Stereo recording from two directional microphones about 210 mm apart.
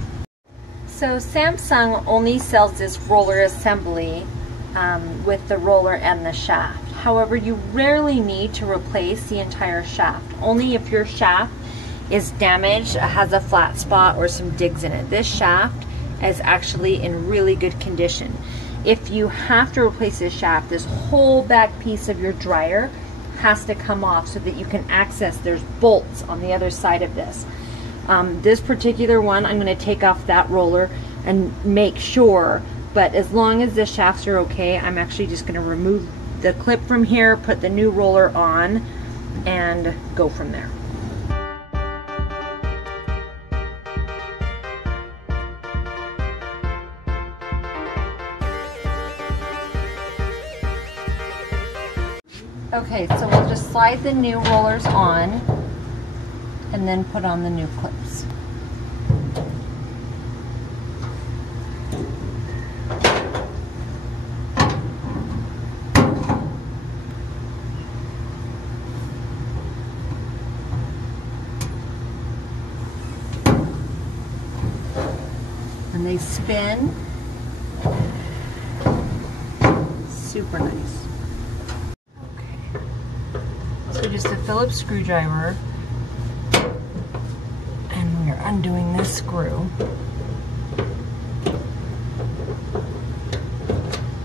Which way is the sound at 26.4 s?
30° right (ahead or behind).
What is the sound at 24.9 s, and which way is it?
Speech, 40° right (ahead or behind).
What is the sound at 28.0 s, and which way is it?
Speech, 45° right (ahead or behind).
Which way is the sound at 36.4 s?
50° right (ahead or behind).